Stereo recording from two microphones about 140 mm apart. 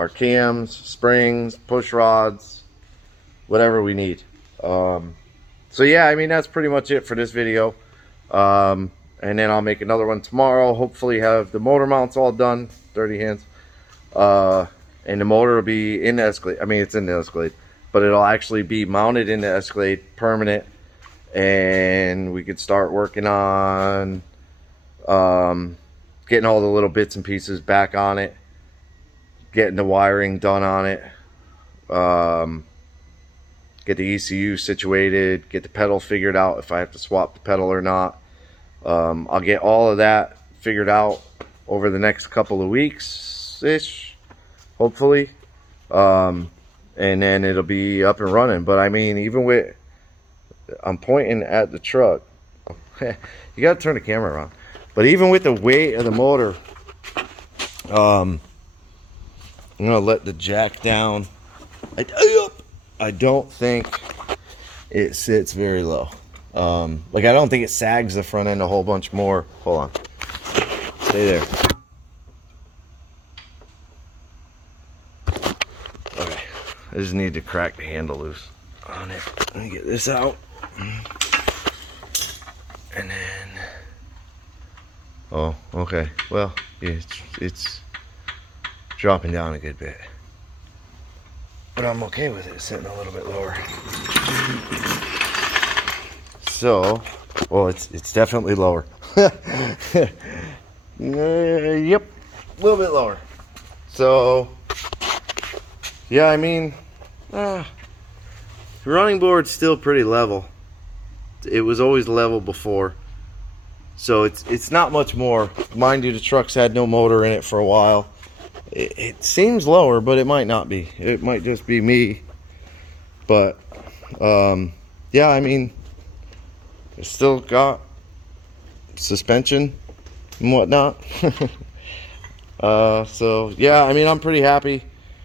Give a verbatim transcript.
our cams, springs, push rods, whatever we need. Um, so yeah, I mean, that's pretty much it for this video. Um, and then I'll make another one tomorrow. Hopefully have the motor mounts all done. Dirty hands. Uh, and the motor will be in the Escalade. I mean, it's in the Escalade, but it'll actually be mounted in the Escalade, permanent. And we could start working on um, getting all the little bits and pieces back on it, getting the wiring done on it, um, get the E C U situated, get the pedal figured out if I have to swap the pedal or not. Um, I'll get all of that figured out over the next couple of weeks-ish, hopefully. Um, and then it'll be up and running. But I mean, even with... I'm pointing at the truck. You gotta turn the camera around. But even with the weight of the motor, um, I'm gonna let the jack down. I, I don't think it sits very low. Um, like I don't think it sags the front end a whole bunch more. Hold on. Stay there. Okay. I just need to crack the handle loose on it. Let me get this out. And then, oh, okay. Well, it's it's dropping down a good bit, but I'm okay with it sitting a little bit lower. So, well, it's it's definitely lower. uh, yep, a little bit lower. So, yeah, I mean, uh, the running board's still pretty level. It was always level before, so it's it's not much more. Mind you, the truck's had no motor in it for a while. It, it seems lower, but it might not be. It might just be me. But um, yeah, I mean, it's still got suspension and whatnot. uh, so yeah, I mean, I'm pretty happy.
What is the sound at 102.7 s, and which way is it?
Speech, 50° right (ahead or behind).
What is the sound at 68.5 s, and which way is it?
Speech, 25° right (ahead or behind).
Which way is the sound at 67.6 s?
60° right (ahead or behind).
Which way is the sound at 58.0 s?
60° left (ahead or behind).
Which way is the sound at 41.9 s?
15° left (ahead or behind).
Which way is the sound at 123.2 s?
90° left.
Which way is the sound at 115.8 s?
25° left (ahead or behind).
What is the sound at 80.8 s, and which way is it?
Mechanisms, 70° left (ahead or behind).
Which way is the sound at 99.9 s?
55° left (ahead or behind).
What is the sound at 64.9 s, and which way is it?
Speech, 75° right (ahead or behind).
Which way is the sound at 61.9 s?
40° left (ahead or behind).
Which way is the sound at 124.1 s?
80° left.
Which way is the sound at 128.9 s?
90° left.